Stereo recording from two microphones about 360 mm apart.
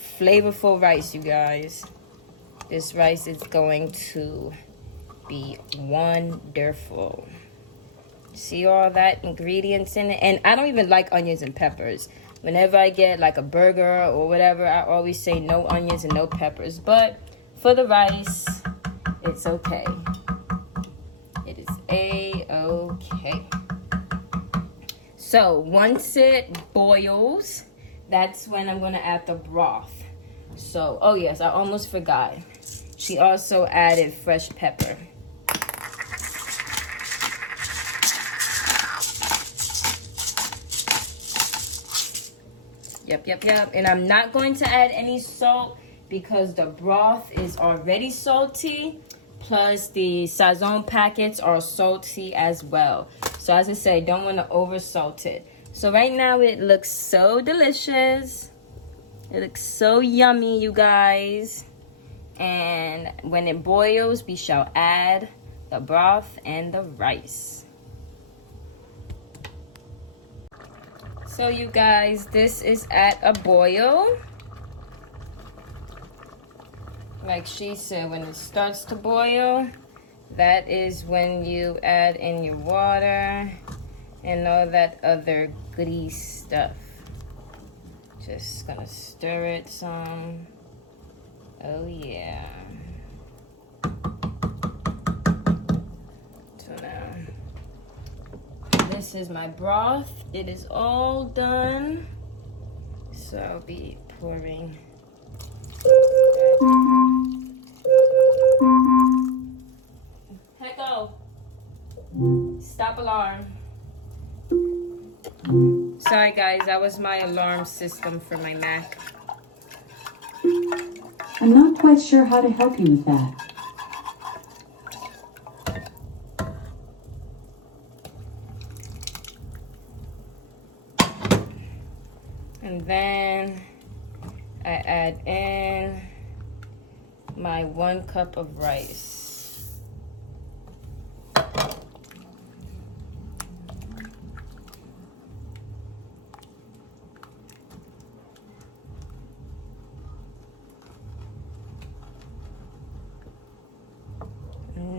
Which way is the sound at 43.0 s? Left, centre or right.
Left.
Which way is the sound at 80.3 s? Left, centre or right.
Left.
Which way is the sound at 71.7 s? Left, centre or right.
Left.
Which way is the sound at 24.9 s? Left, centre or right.
Left.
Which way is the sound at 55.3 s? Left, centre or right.
Centre.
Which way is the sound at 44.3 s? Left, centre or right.
Left.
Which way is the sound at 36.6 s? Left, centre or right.
Centre.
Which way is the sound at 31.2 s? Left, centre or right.
Centre.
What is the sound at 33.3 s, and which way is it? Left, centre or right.
Speech, centre.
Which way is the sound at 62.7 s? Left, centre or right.
Left.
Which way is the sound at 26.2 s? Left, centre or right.
Left.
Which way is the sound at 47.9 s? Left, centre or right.
Centre.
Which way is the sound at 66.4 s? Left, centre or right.
Left.